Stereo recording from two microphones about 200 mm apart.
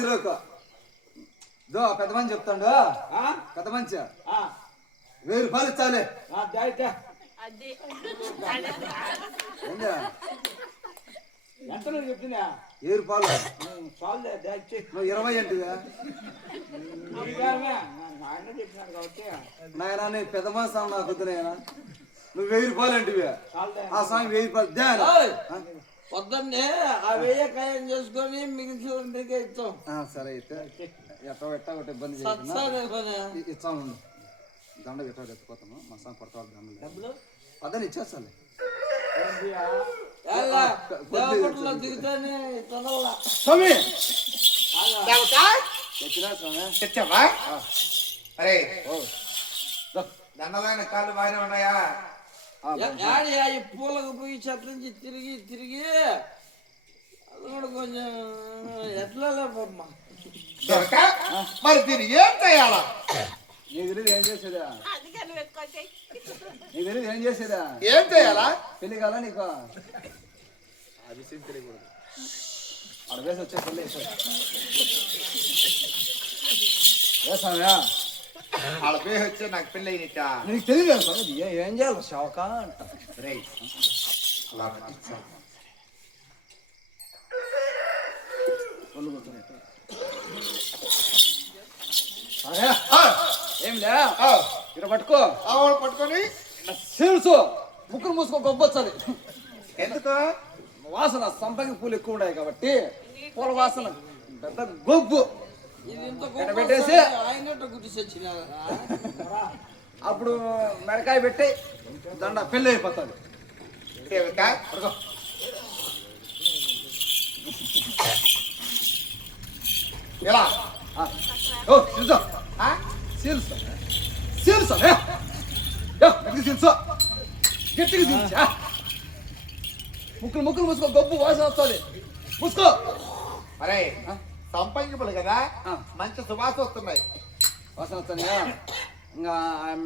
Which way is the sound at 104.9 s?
5° right (ahead or behind).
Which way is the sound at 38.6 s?
60° right (ahead or behind).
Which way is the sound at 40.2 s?
30° right (ahead or behind).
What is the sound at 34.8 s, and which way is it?
Speech, 20° left (ahead or behind).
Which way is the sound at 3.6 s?
15° left (ahead or behind).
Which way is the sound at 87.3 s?
60° right (ahead or behind).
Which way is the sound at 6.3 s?
30° left (ahead or behind).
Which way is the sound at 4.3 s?
30° left (ahead or behind).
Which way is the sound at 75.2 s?
Centre (ahead or behind).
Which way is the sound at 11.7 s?
30° left (ahead or behind).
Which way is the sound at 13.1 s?
Centre (ahead or behind).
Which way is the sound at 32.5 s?
30° right (ahead or behind).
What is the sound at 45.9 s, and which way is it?
Speech, centre (ahead or behind).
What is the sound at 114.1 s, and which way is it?
A woman's voice, 10° left (ahead or behind).